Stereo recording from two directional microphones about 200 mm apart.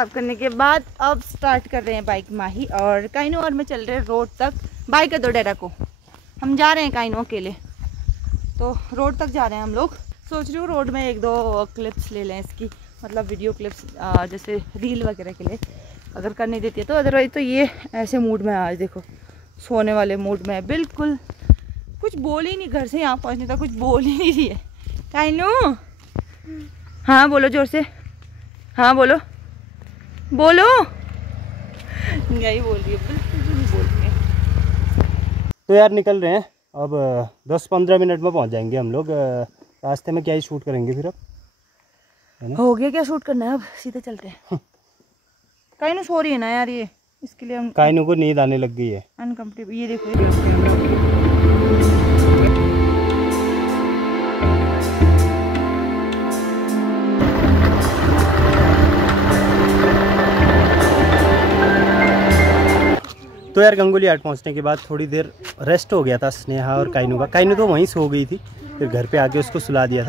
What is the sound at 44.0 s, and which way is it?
Speech, centre (ahead or behind).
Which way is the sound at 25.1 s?
Centre (ahead or behind).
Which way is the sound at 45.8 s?
Centre (ahead or behind).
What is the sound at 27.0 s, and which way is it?
Speech, 5° left (ahead or behind).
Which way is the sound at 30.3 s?
Centre (ahead or behind).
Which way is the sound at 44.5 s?
15° right (ahead or behind).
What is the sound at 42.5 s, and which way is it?
Speech, 15° right (ahead or behind).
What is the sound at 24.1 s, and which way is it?
Speech, 10° right (ahead or behind).